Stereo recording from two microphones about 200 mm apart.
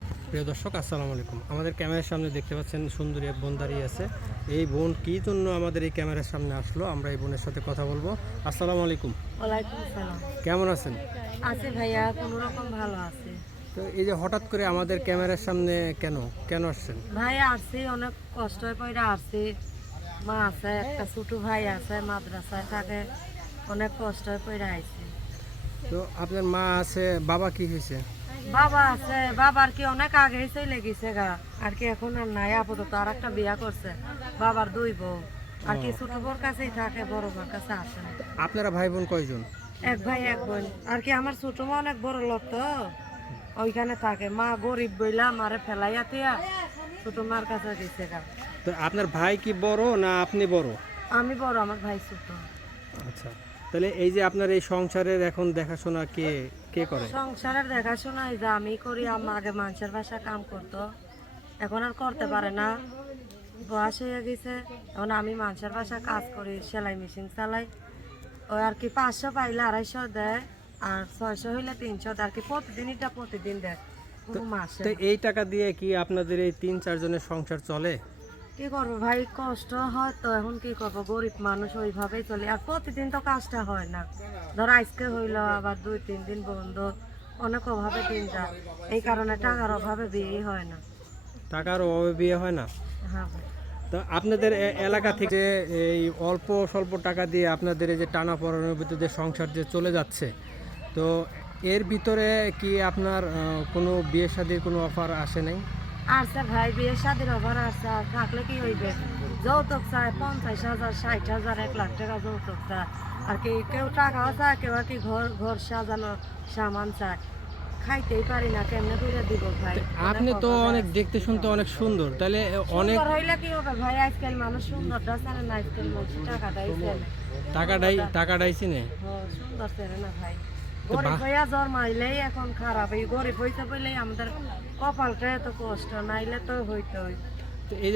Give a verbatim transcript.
প্রিয় দর্শক আসসালামু আলাইকুম। আমাদের ক্যামেরার সামনে দেখতে পাচ্ছেন সুন্দরী এক বোন দাঁড়িয়ে আছে। এই বোন কী জন্য আমাদের এই ক্যামেরার সামনে আসলো, আমরা এই বোনের সাথে কথা বলবো। আসসালামু আলাইকুম। ওয়ালাইকুম আসসালাম। কেমন আছেন? আছে ভাইয়া, কোনো রকম ভালো আছে। তো এই যে হঠাৎ করে আমাদের ক্যামেরার সামনে কেন কেন আসছেন? ভাইয়া আসছে, অনেক কষ্ট করে আসছে। মা আছে, একটা ছোট ভাই আছে, মাদ্রাসায় থাকে, অনেক কষ্ট করে আসছে। তো আপনার মা আছে, বাবা কি হয়েছে? বাবা আছে, বাবার কি অনেক আগেই চলে গেছে গা, আর কি এখন আর নাই। আপাতত আর একটা বিয়া করছে, বাবার দুই বউ, আর কি ছোট বোর কাছেই থাকে, বড় বোর কাছে আসে না। আপনারা ভাই বোন কয়জন? এক ভাই এক বোন। আর কি আমার ছোট মা অনেক বড় লোক, তো ওইখানে থাকে। মা গরিব বইলা মারে ফেলাইয়া দিয়া ছোট মার কাছে গেছে গা। তো আপনার ভাই কি বড় না আপনি বড়? আমি বড়, আমার ভাই ছোট। আচ্ছা, তাহলে এই যে আপনার এই সংসারের এখন দেখাশোনা কে কে করে? সংসারের দেখাশোনা এই যে আমি করি। আমার আগে মানুষের বাসা কাম করতো, এখন আর করতে পারে না, বয়স হয়ে গেছে। এখন আমি মানুষের বাসা কাজ করি, সেলাই মেশিন চালাই। ওই আর কি পাঁচশো পাইলে আড়াইশো দেয়, আর ছয়শো হইলে তিনশো দেয়, আর কি প্রতিদিনটা প্রতিদিন দেয় মাসে। তো এই টাকা দিয়ে কি আপনাদের এই তিন চারজনের সংসার চলে? কি করবো ভাই, কষ্ট হয় তো, এখন কি করবো, গরিব মানুষ ওইভাবেই চলে। আর প্রতিদিন তো কাজটা হয় না, ধর আজকে হইলো, আবার দুই তিন দিন বন্ধ, অনেক অভাবে দিন যায়। এই কারণে টাকার অভাবে বিয়ে হয় না। টাকার অভাবে বিয়ে হয় না? হ্যাঁ। তো আপনাদের এলাকা থেকে এই অল্প স্বল্প টাকা দিয়ে আপনাদের এই যে টানা পড়ানোর ভিতরে সংসার যে চলে যাচ্ছে, তো এর ভিতরে কি আপনার কোনো বিয়ে শাদীর কোনো অফার আসে নাই? আসছে ভাই, বিয়ে শাদীর অফার আসছে। আর থাকলে কি হইবে, যৌতুক চায় পঞ্চাশ হাজার ষাট হাজার এক লাখ টাকা যৌতুক চায়। আর কি কেউ টাকাও চায়, কেউ আর কি ঘর ঘর সাজানো সামান চায়। খাইতেই পারি না, কেমনে করে দিব ভাই? আপনি তো অনেক দেখতে শুনতে অনেক সুন্দর, তাহলে অনেক হইলে কি হবে ভাই? আজকাল মানুষ সুন্দরটা জানে না, আজকাল মানুষ টাকাটাই চেনে। টাকাটাই টাকাটাই চিনে, সুন্দর চেনে না ভাই। গরিব হইয়া জন্মাইলেই এখন খারাপ, এই গরিব হইতে বললেই আমাদের কপালটা এত কষ্ট, নাইলে তো হইতোই।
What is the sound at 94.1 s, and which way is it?
Speech, 5° right (ahead or behind).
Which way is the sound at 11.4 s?
Centre (ahead or behind).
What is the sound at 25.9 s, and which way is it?
Speech, 15° right (ahead or behind).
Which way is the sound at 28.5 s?
5° left (ahead or behind).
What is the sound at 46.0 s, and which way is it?
Speech, 5° left (ahead or behind).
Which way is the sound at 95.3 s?
20° right (ahead or behind).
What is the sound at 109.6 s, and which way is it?
Speech, 5° left (ahead or behind).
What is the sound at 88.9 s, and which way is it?
Speech, 10° left (ahead or behind).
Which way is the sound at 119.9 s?
25° right (ahead or behind).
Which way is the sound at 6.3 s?
15° right (ahead or behind).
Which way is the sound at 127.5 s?
30° right (ahead or behind).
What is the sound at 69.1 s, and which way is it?
Speech, 15° left (ahead or behind).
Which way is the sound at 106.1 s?
Centre (ahead or behind).